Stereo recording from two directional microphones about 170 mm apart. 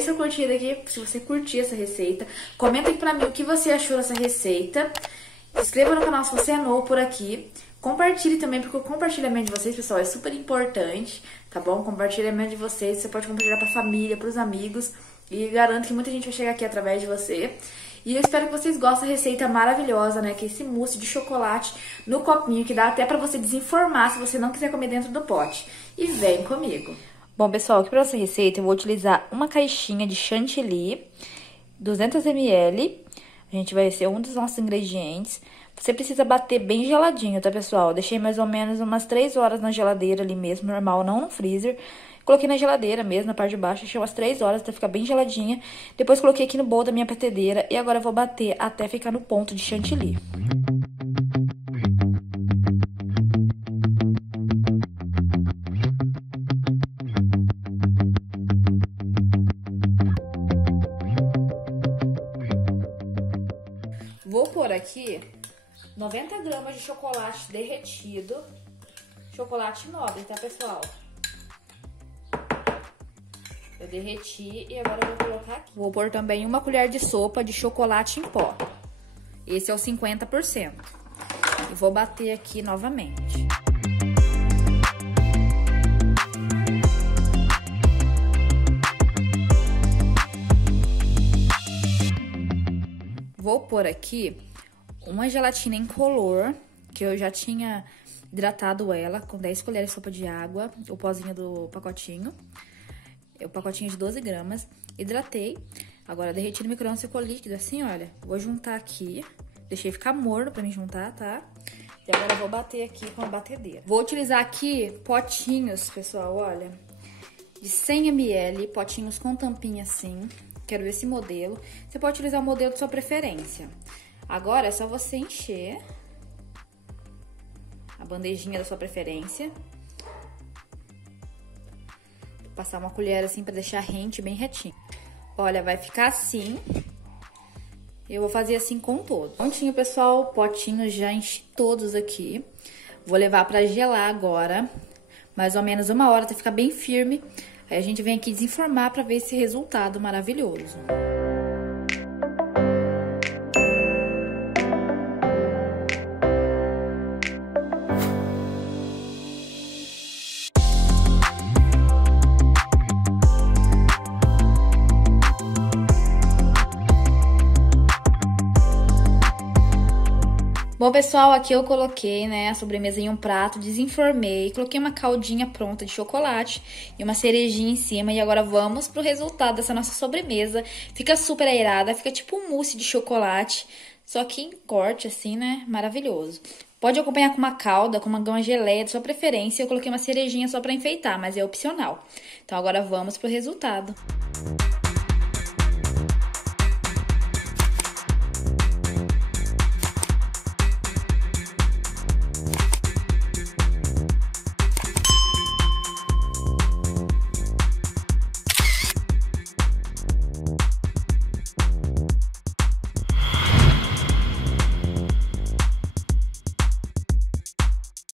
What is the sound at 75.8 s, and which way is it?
A woman's voice, 40° right (ahead or behind).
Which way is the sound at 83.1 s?
Centre (ahead or behind).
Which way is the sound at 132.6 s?
50° right (ahead or behind).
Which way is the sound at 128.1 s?
55° right (ahead or behind).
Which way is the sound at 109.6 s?
70° right (ahead or behind).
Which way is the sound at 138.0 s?
50° right (ahead or behind).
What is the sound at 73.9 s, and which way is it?
Speech, centre (ahead or behind).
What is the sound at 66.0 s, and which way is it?
A woman's voice, 35° right (ahead or behind).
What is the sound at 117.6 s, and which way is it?
A woman's voice, 55° right (ahead or behind).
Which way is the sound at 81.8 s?
65° right (ahead or behind).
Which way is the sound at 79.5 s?
60° right (ahead or behind).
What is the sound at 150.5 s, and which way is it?
Music, centre (ahead or behind).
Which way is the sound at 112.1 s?
35° right (ahead or behind).